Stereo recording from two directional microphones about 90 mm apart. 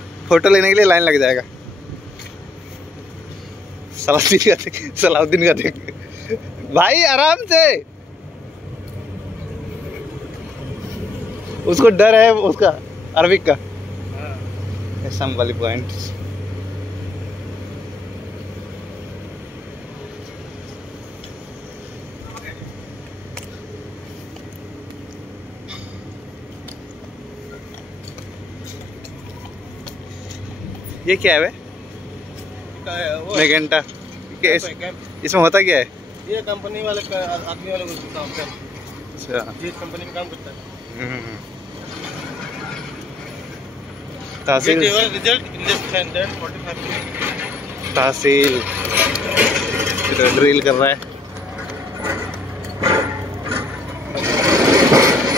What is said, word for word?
Photo लेने के लिए लाइन लग जाएगा। सलाउद्दीन का देख, सलाउद्दीन का देख भाई, आराम से। उसको डर है उसका अरबिक का। सम वाली पॉइंट ये क्या है वे? मैगेंटा इस, इसमें होता क्या है? ये कंपनी वाले आदमी वाले को काम करता है। अच्छा, ये कंपनी में काम करता है। तहसील तहसील ड्रिल कर रहा है।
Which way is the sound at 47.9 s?
35° right (ahead or behind).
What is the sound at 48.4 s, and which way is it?
Speech, 15° right (ahead or behind).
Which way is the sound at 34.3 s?
25° right (ahead or behind).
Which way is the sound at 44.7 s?
15° right (ahead or behind).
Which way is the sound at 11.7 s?
35° right (ahead or behind).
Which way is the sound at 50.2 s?
20° left (ahead or behind).